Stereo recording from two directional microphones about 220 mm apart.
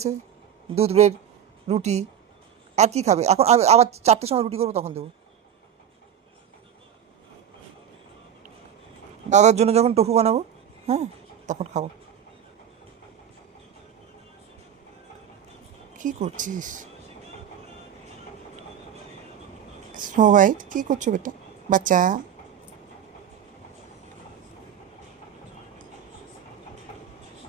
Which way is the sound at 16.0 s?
35° right (ahead or behind).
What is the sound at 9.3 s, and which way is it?
A woman's voice, 30° right (ahead or behind).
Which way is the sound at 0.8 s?
30° right (ahead or behind).